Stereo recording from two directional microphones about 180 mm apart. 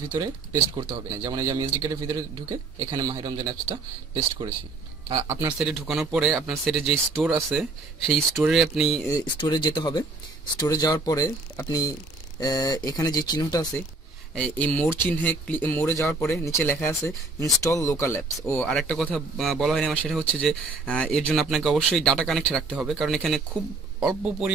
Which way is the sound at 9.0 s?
25° left (ahead or behind).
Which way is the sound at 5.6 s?
Centre (ahead or behind).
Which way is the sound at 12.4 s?
20° left (ahead or behind).